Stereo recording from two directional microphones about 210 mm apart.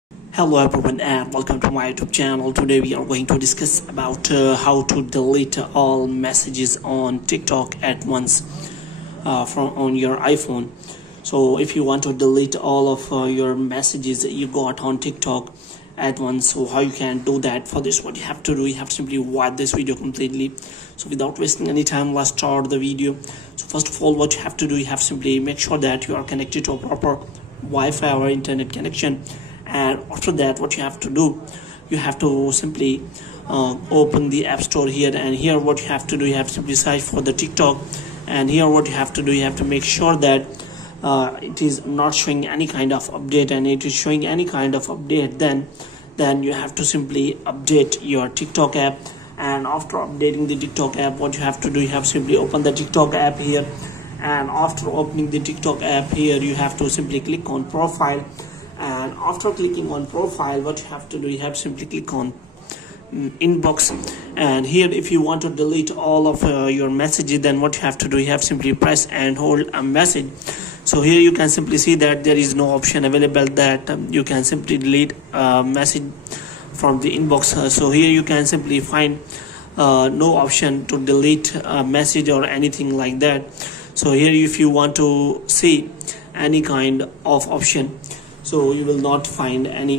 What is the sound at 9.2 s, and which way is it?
Speech, 25° left (ahead or behind).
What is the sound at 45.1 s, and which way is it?
Speech, 20° left (ahead or behind).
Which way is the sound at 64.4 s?
35° left (ahead or behind).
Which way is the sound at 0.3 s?
30° left (ahead or behind).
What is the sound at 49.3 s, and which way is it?
Speech, 15° left (ahead or behind).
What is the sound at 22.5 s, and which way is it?
A man's voice, 30° left (ahead or behind).